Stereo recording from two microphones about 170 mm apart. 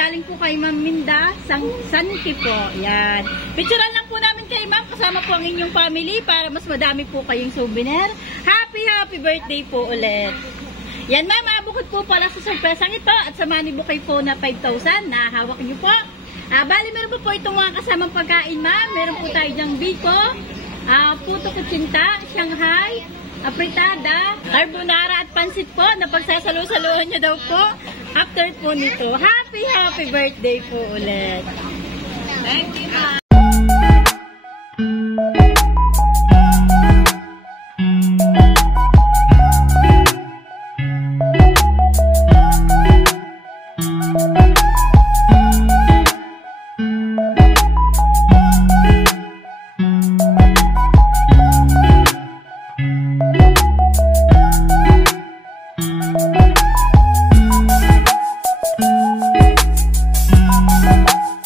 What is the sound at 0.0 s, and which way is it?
Speech, 55° left (ahead or behind).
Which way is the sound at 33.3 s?
Centre (ahead or behind).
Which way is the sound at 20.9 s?
55° left (ahead or behind).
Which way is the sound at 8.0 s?
60° left (ahead or behind).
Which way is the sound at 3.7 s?
40° left (ahead or behind).